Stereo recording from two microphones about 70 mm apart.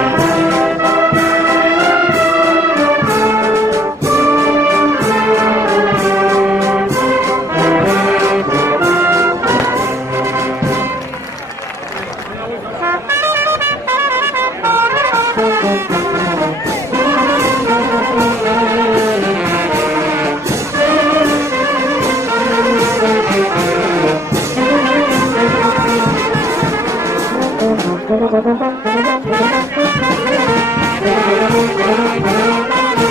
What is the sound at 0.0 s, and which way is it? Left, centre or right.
Music, right.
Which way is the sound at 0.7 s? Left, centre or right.
Right.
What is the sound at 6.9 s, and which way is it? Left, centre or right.
Brass instrument, right.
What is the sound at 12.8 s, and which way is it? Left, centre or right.
Music, right.